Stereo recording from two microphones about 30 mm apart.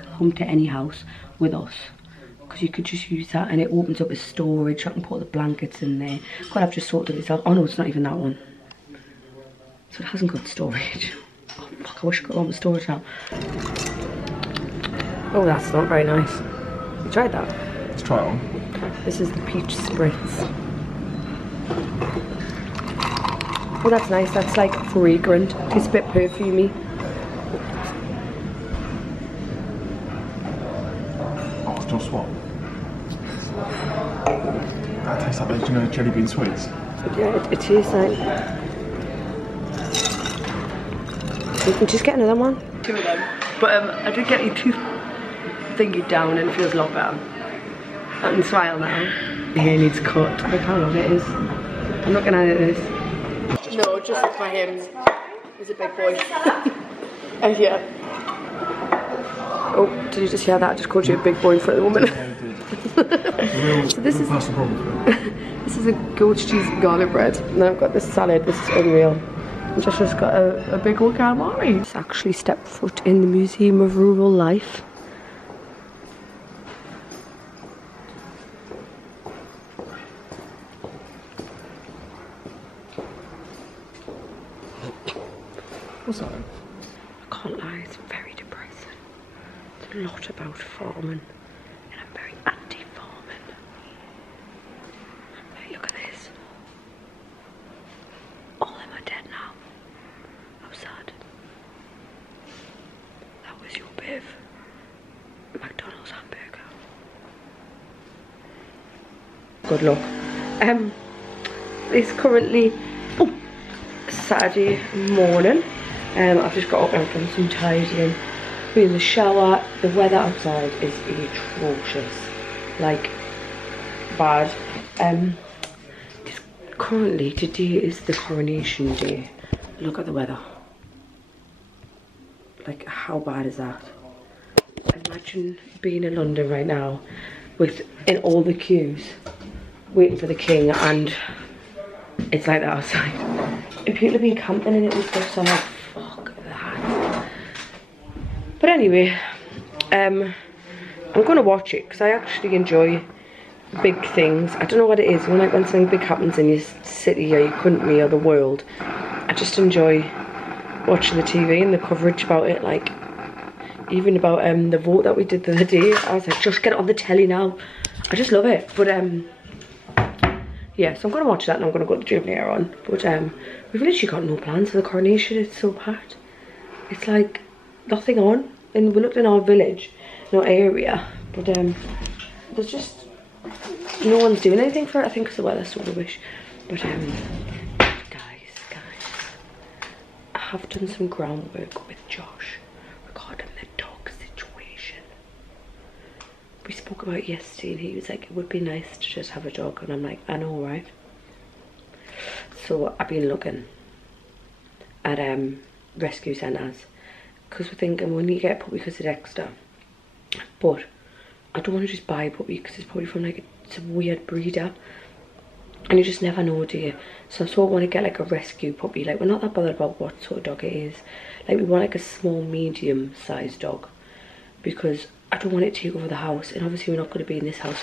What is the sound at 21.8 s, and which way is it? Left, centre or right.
Train, centre.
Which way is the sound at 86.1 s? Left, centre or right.
Centre.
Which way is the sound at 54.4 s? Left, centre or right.
Left.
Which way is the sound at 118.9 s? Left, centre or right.
Left.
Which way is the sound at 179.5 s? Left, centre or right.
Left.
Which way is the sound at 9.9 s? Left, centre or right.
Left.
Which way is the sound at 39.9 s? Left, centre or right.
Centre.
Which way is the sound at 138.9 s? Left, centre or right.
Centre.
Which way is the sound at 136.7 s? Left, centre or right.
Left.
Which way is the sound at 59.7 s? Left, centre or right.
Left.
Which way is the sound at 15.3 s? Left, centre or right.
Centre.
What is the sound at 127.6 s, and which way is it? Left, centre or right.
Speech, left.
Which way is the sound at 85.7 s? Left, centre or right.
Left.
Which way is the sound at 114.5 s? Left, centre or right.
Left.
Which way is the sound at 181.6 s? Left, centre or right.
Left.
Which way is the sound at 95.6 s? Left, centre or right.
Centre.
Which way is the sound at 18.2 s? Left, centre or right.
Left.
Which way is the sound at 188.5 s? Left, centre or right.
Left.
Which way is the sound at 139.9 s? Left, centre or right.
Right.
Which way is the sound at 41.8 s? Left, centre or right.
Right.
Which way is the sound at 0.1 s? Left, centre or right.
Left.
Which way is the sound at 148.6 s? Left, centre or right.
Centre.